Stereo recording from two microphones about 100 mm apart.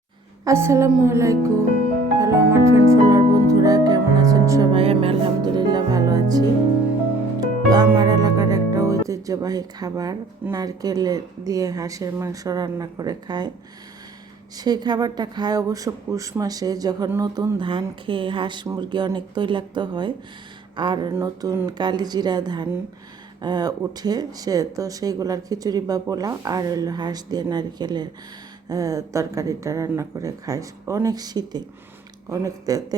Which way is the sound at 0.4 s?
30° right (ahead or behind).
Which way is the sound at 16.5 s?
40° right (ahead or behind).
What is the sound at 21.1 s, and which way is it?
Speech, 35° right (ahead or behind).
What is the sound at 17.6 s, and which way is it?
A woman's voice, 55° right (ahead or behind).